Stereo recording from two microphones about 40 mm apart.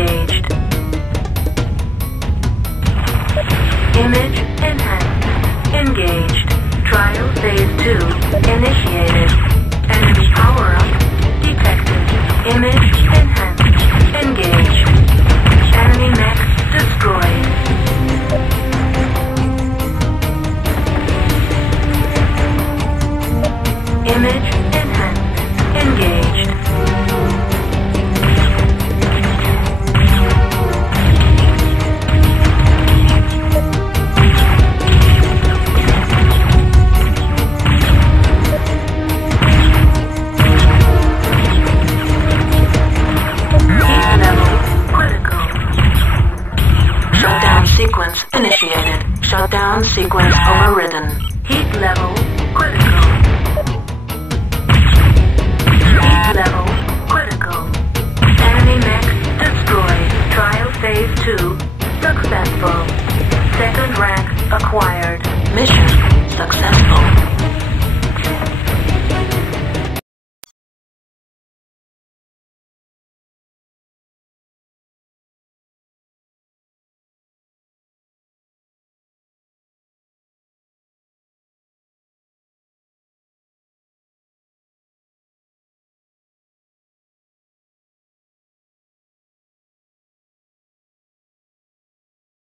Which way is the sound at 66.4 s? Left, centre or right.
Left.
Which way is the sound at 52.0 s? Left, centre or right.
Centre.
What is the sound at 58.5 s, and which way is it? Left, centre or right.
Music, left.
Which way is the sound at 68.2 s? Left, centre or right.
Centre.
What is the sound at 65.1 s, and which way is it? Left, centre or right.
Speech, left.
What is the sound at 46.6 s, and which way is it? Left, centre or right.
Speech, left.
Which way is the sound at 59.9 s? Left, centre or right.
Left.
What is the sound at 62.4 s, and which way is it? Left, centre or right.
Music, centre.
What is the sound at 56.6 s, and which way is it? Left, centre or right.
Music, centre.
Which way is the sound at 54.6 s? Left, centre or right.
Left.